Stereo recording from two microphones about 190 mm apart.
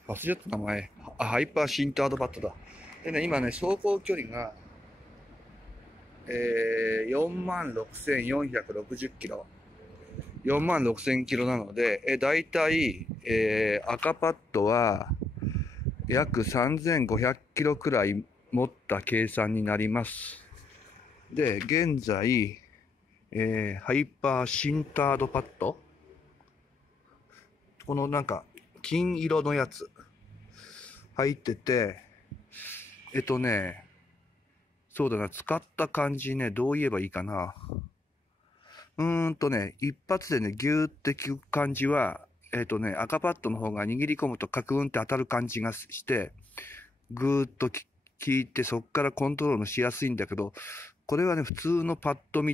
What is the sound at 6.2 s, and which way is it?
Speech, 15° right (ahead or behind).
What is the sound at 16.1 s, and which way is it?
Speech, 15° left (ahead or behind).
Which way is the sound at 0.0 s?
10° right (ahead or behind).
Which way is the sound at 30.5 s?
5° left (ahead or behind).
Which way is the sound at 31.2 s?
20° left (ahead or behind).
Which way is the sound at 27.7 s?
15° left (ahead or behind).